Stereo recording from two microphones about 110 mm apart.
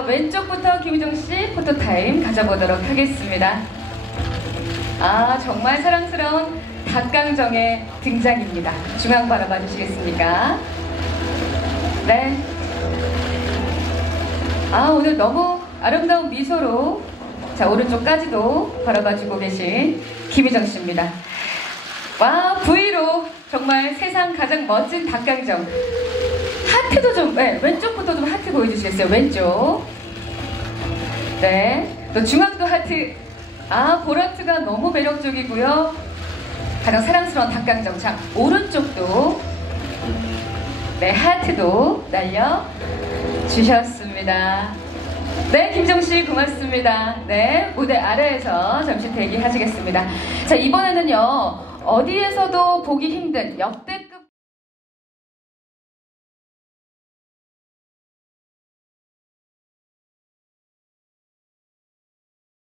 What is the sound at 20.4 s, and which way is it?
A woman's voice, 25° left (ahead or behind).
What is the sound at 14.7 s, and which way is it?
A woman's voice, 25° left (ahead or behind).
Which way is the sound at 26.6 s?
20° left (ahead or behind).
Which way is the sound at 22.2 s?
25° left (ahead or behind).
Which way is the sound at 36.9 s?
25° left (ahead or behind).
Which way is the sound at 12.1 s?
25° left (ahead or behind).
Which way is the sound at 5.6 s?
25° left (ahead or behind).